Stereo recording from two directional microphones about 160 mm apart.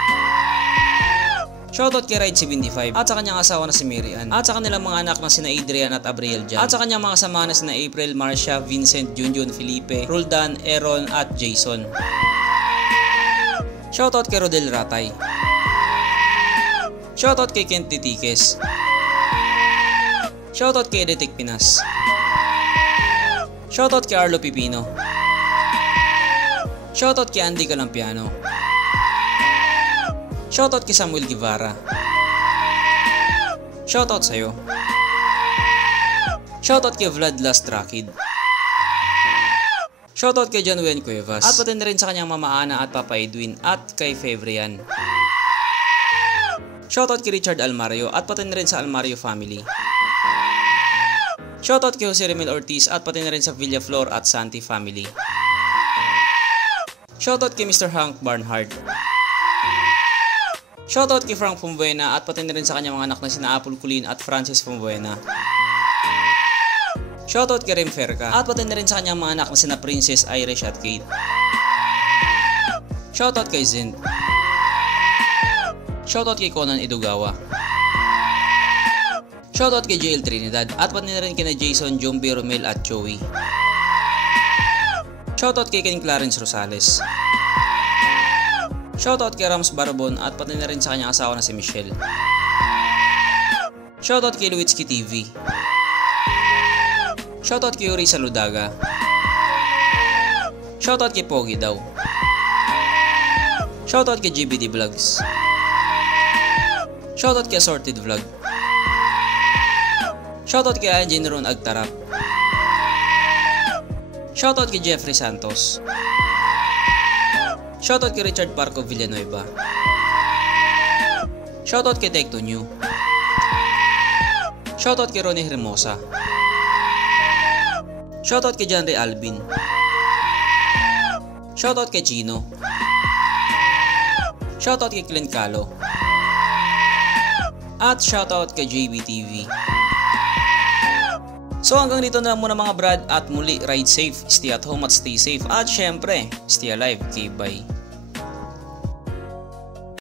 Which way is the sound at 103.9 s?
35° right (ahead or behind).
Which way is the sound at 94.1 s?
35° right (ahead or behind).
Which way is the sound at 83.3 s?
5° right (ahead or behind).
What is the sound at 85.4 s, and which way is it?
Speech, 40° right (ahead or behind).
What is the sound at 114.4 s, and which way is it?
Speech, 45° right (ahead or behind).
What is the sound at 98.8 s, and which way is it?
Music, centre (ahead or behind).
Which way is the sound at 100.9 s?
40° right (ahead or behind).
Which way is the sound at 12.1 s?
5° right (ahead or behind).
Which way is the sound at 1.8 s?
35° right (ahead or behind).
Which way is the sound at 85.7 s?
40° right (ahead or behind).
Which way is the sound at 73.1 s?
35° right (ahead or behind).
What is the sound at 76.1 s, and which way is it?
Speech, 40° right (ahead or behind).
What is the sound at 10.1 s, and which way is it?
Speech, 40° right (ahead or behind).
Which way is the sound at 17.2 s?
40° right (ahead or behind).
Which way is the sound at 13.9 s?
45° right (ahead or behind).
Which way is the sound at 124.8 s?
35° right (ahead or behind).